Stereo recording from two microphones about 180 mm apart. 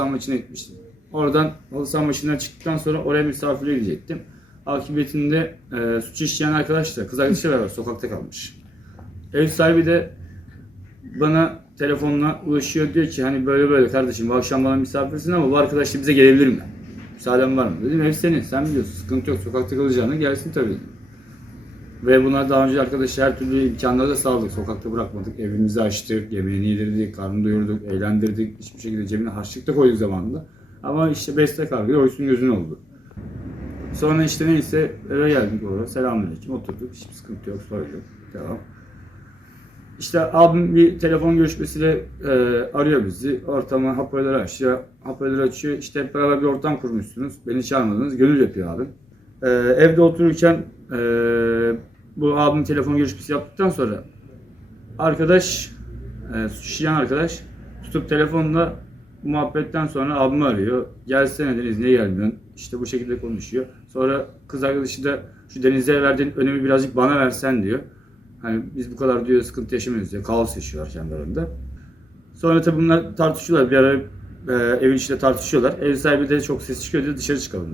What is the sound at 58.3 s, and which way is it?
Speech, 15° right (ahead or behind).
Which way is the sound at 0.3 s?
20° right (ahead or behind).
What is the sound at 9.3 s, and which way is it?
Speech, 10° right (ahead or behind).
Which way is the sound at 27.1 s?
20° right (ahead or behind).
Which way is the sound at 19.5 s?
25° right (ahead or behind).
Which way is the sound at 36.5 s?
20° right (ahead or behind).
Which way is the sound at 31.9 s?
25° right (ahead or behind).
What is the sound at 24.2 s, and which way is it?
Speech, 25° right (ahead or behind).